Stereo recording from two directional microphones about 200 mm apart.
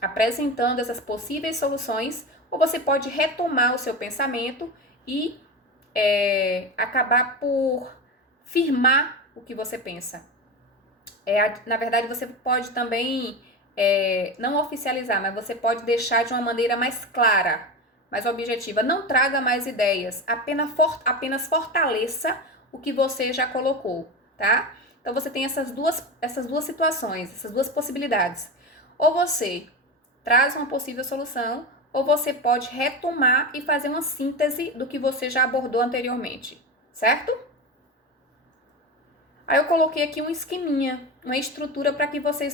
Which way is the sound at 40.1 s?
50° left (ahead or behind).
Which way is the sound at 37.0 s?
50° left (ahead or behind).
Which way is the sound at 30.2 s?
50° left (ahead or behind).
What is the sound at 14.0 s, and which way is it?
A woman's voice, 45° left (ahead or behind).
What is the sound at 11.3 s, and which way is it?
A woman's voice, 50° left (ahead or behind).